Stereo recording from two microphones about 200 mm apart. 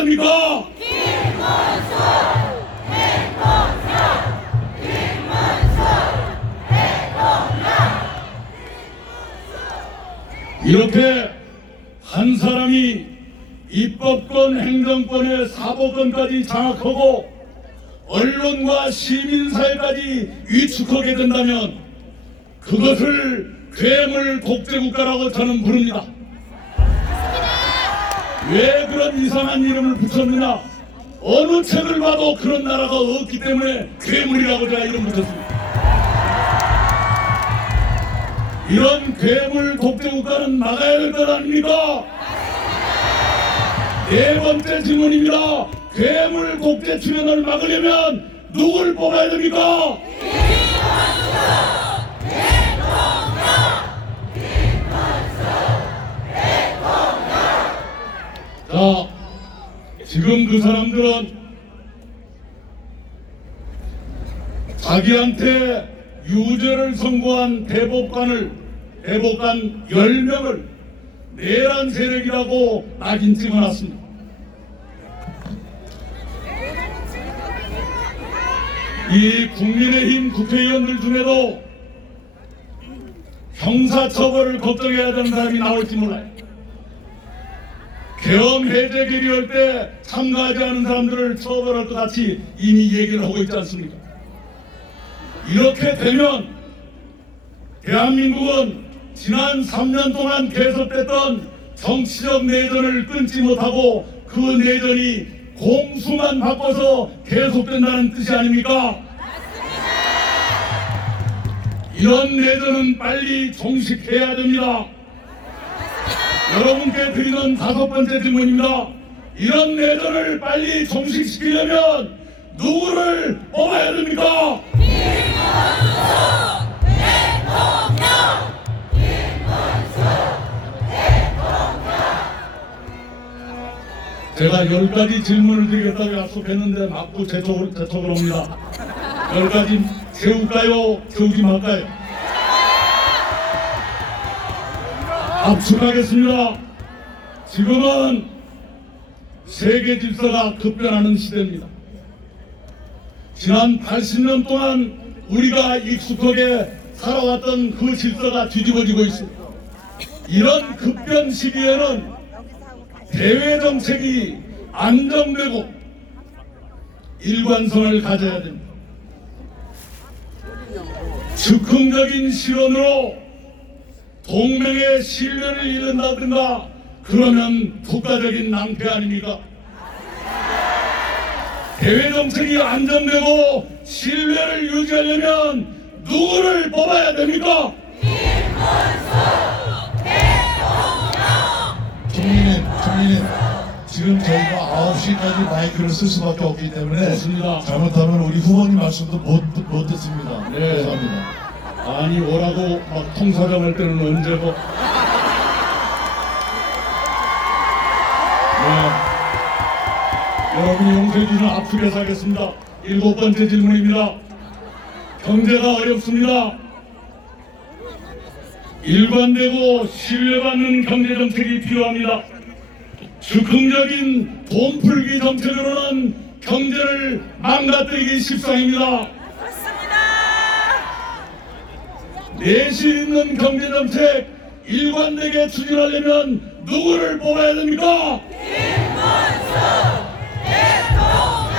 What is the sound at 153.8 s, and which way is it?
A man's voice, 20° left (ahead or behind).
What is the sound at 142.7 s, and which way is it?
Crowd, 25° left (ahead or behind).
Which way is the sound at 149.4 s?
20° left (ahead or behind).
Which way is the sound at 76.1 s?
55° right (ahead or behind).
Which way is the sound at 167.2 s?
20° left (ahead or behind).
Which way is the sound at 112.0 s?
20° left (ahead or behind).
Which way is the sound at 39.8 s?
25° left (ahead or behind).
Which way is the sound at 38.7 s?
20° left (ahead or behind).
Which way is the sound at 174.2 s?
20° left (ahead or behind).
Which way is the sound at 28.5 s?
25° left (ahead or behind).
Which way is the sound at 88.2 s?
20° left (ahead or behind).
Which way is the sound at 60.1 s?
20° left (ahead or behind).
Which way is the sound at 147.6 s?
20° left (ahead or behind).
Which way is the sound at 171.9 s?
20° left (ahead or behind).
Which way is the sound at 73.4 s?
25° left (ahead or behind).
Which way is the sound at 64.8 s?
20° left (ahead or behind).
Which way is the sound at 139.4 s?
20° left (ahead or behind).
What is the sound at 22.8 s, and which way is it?
Male singing, 25° left (ahead or behind).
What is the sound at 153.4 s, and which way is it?
A man's voice, 20° left (ahead or behind).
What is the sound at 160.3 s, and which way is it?
A man's voice, 20° left (ahead or behind).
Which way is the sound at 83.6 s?
20° left (ahead or behind).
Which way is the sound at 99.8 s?
20° left (ahead or behind).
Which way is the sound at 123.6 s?
10° left (ahead or behind).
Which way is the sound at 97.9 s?
20° left (ahead or behind).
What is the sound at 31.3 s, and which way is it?
Male singing, 25° left (ahead or behind).